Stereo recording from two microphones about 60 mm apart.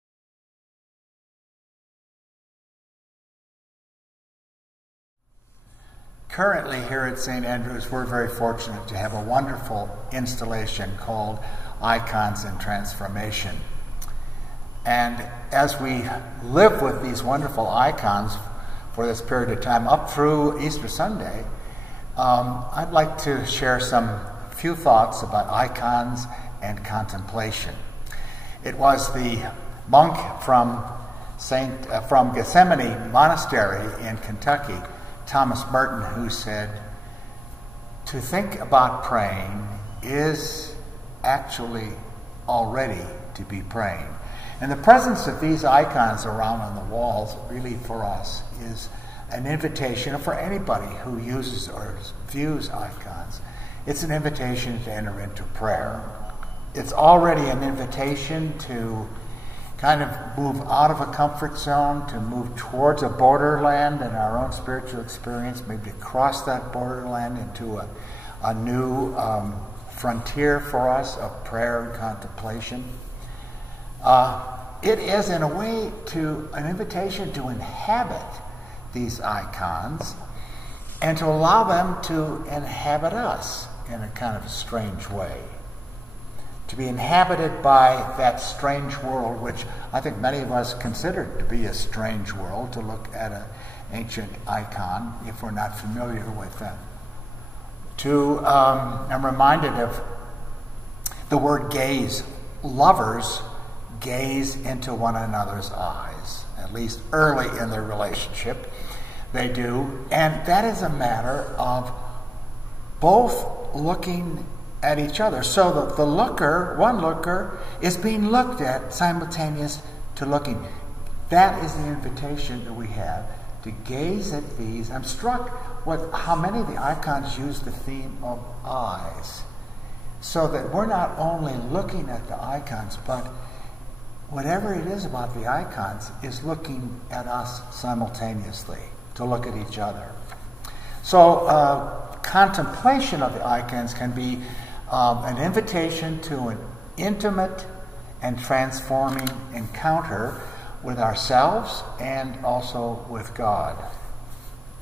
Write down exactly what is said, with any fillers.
Currently here at Saint Andrews, we're very fortunate to have a wonderful installation called Icons in Transformation. And as we live with these wonderful icons for this period of time, up through Easter Sunday, um, I'd like to share some few thoughts about icons and contemplation. It was the monk from, Saint, uh, from Gethsemane Monastery in Kentucky, Thomas Merton, who said, "To think about praying is actually already to be praying." And the presence of these icons around on the walls really for us is an invitation, for anybody who uses or views icons, it's an invitation to enter into prayer. It's already an invitation to kind of move out of a comfort zone, to move towards a borderland in our own spiritual experience, maybe to cross that borderland into a, a new um, frontier for us of prayer and contemplation. Uh, it is, in a way, to an invitation to inhabit these icons and to allow them to inhabit us in a kind of a strange way. To be inhabited by that strange world, which I think many of us consider to be a strange world, to look at an ancient icon if we're not familiar with them. To, um, I'm reminded of the word gaze. Lovers gaze into one another's eyes, at least early in their relationship, they do. And that is a matter of both looking at each other. So that the looker, one looker, is being looked at simultaneous to looking. That is the invitation that we have, to gaze at these. I'm struck with how many of the icons use the theme of eyes, so that we're not only looking at the icons, but whatever it is about the icons is looking at us simultaneously, to look at each other. So uh, contemplation of the icons can be Um, an invitation to an intimate and transforming encounter with ourselves and also with God.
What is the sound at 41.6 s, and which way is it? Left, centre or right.
A man's voice, centre.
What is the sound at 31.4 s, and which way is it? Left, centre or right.
A man's voice, left.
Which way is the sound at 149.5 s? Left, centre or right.
Centre.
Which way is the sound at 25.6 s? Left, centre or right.
Centre.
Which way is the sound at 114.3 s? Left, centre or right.
Centre.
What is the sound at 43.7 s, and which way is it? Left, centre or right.
A man's voice, centre.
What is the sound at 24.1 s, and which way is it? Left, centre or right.
A man's voice, centre.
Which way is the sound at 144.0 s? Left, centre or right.
Centre.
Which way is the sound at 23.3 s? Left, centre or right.
Centre.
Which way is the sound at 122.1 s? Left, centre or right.
Left.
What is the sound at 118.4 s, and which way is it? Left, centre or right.
A woman's voice, centre.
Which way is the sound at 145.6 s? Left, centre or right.
Right.